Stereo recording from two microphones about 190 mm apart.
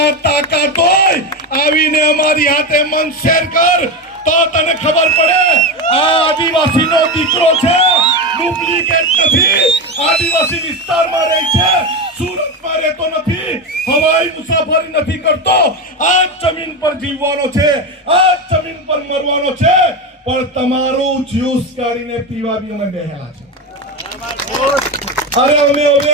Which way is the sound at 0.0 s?
60° left (ahead or behind).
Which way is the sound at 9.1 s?
45° left (ahead or behind).